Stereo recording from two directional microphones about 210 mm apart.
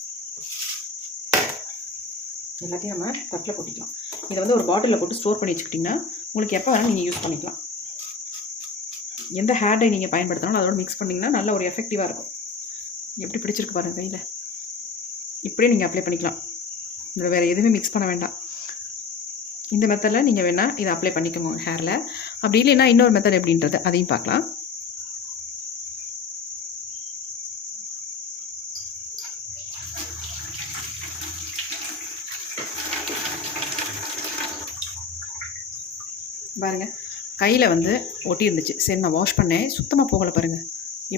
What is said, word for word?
எல்லாத்தையும் நம்ம தட்டில் கொட்டிக்கலாம். இதை வந்து ஒரு பாட்டிலில் போட்டு ஸ்டோர் பண்ணி வச்சுக்கிட்டிங்கன்னா உங்களுக்கு எப்போ வேணாலும் நீங்கள் யூஸ் பண்ணிக்கலாம். எந்த ஹேர் டை நீங்கள் பயன்படுத்தினாலும் அதோட மிக்ஸ் பண்ணிங்கன்னா நல்ல ஒரு எஃபெக்டிவாக இருக்கும். எப்படி பிடிச்சிருக்கு பாருங்கள் கையில். இப்படியே நீங்கள் அப்ளை பண்ணிக்கலாம். இதில் வேறு எதுவுமே மிக்ஸ் பண்ண வேண்டாம். இந்த மெத்தடில் நீங்கள் வேணால் இதை அப்ளை பண்ணிக்கோங்க ஹேரில். அப்படி இல்லைன்னா இன்னொரு மெத்தட் எப்படின்றது அதையும் பார்க்கலாம். பாருங்கள் கையில் வந்து ஒட்டி இருந்துச்சு. சரி நான் வாஷ் பண்ணேன், சுத்தமாக போகலை பாருங்கள்.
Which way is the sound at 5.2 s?
35° left (ahead or behind).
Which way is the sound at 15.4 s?
45° left (ahead or behind).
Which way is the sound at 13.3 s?
40° left (ahead or behind).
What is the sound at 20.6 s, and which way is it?
Cricket, 45° left (ahead or behind).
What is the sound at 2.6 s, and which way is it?
Cricket, 15° left (ahead or behind).